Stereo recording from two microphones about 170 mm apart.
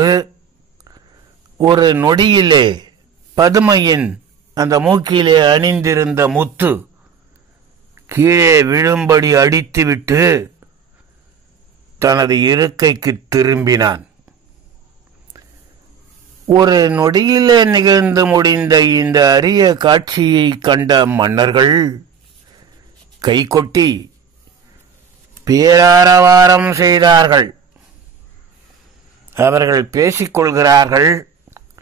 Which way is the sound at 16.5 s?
25° right (ahead or behind).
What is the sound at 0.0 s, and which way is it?
Speech, 25° right (ahead or behind).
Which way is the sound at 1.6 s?
25° right (ahead or behind).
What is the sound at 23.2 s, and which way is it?
Speech, 25° right (ahead or behind).